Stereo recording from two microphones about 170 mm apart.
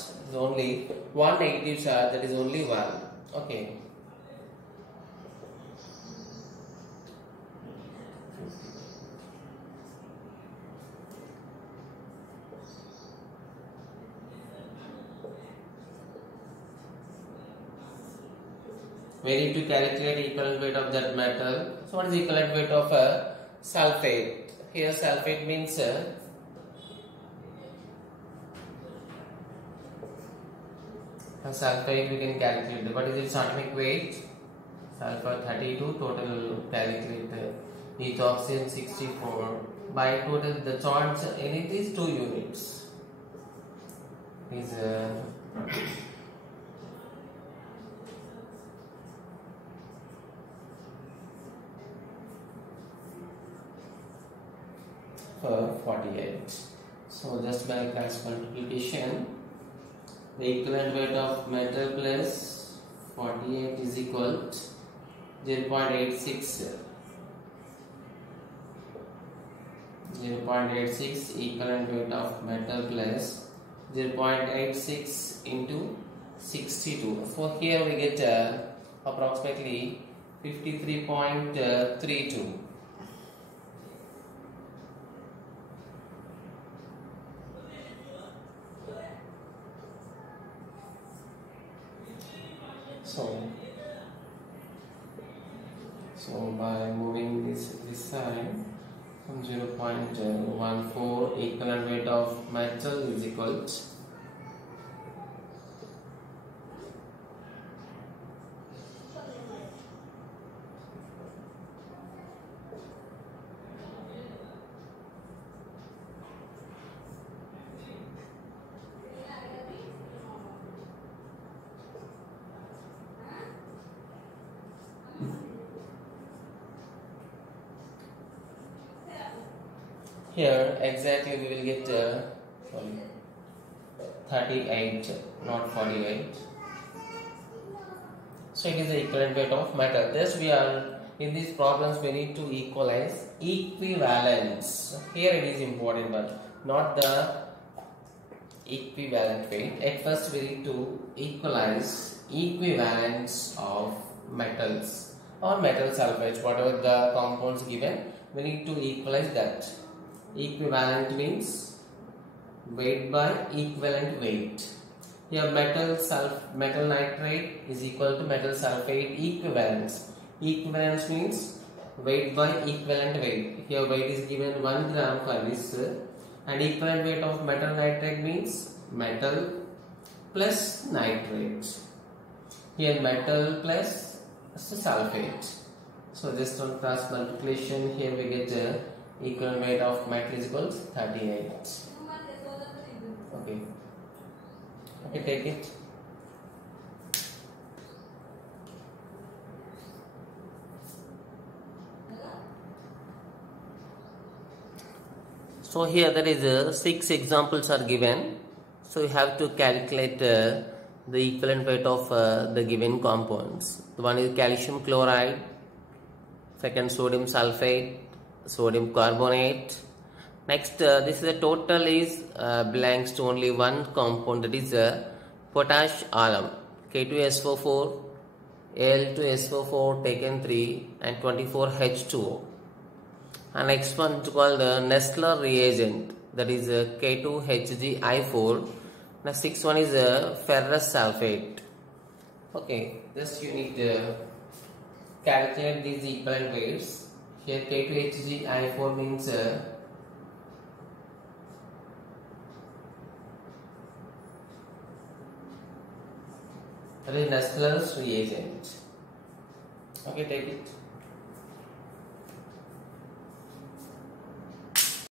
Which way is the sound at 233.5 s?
10° right (ahead or behind).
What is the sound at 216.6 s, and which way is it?
Speech, 15° right (ahead or behind).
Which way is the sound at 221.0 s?
10° right (ahead or behind).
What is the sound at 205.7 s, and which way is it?
Speech, 5° right (ahead or behind).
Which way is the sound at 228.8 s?
20° right (ahead or behind).